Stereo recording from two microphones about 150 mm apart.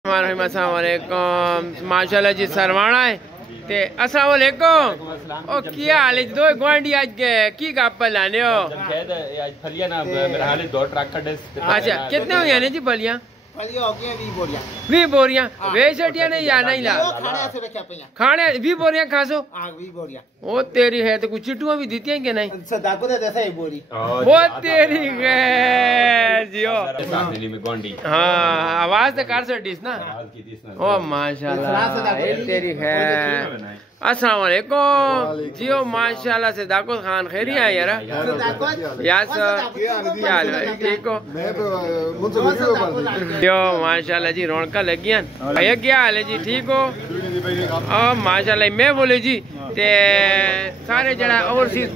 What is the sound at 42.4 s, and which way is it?
Speech, 30° right (ahead or behind).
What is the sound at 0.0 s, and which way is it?
Speech, centre (ahead or behind).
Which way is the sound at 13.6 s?
50° left (ahead or behind).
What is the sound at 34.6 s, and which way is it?
Speech, 5° left (ahead or behind).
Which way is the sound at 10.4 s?
30° left (ahead or behind).